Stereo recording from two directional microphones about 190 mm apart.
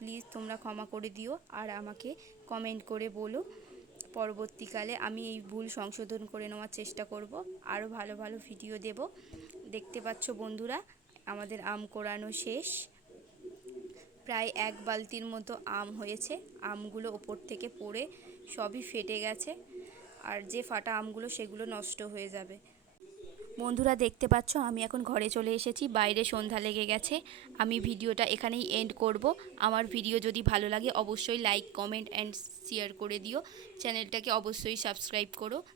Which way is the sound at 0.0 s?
10° right (ahead or behind).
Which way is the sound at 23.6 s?
35° right (ahead or behind).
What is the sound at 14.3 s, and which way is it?
A woman's voice, 15° right (ahead or behind).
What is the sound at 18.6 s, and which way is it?
A woman's voice, 10° right (ahead or behind).